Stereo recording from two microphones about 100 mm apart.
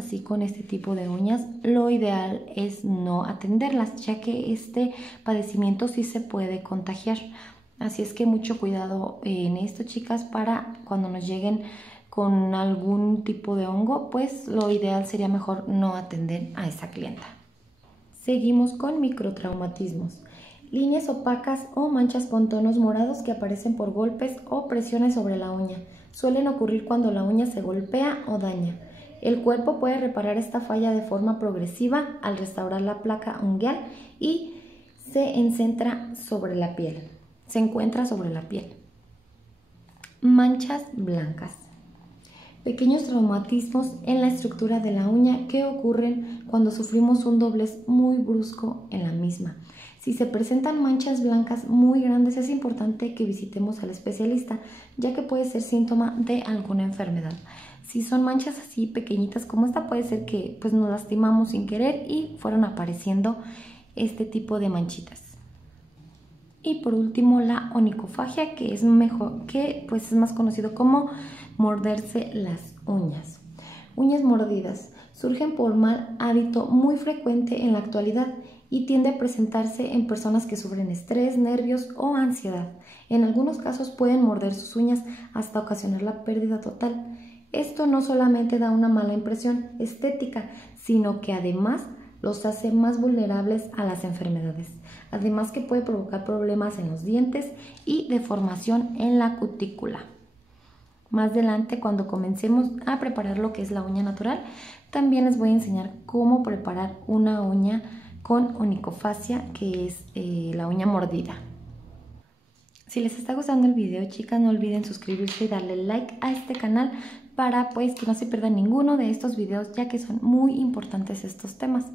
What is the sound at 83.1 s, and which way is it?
A woman's voice, 35° left (ahead or behind).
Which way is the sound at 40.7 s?
10° left (ahead or behind).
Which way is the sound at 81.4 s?
30° left (ahead or behind).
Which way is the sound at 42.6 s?
45° left (ahead or behind).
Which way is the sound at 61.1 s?
20° left (ahead or behind).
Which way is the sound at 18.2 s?
15° left (ahead or behind).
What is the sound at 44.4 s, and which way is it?
Speech, 30° left (ahead or behind).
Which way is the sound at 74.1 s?
35° left (ahead or behind).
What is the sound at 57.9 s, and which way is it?
A woman's voice, 15° left (ahead or behind).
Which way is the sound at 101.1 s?
15° left (ahead or behind).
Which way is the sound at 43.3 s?
20° left (ahead or behind).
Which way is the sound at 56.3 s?
5° left (ahead or behind).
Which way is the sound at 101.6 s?
20° left (ahead or behind).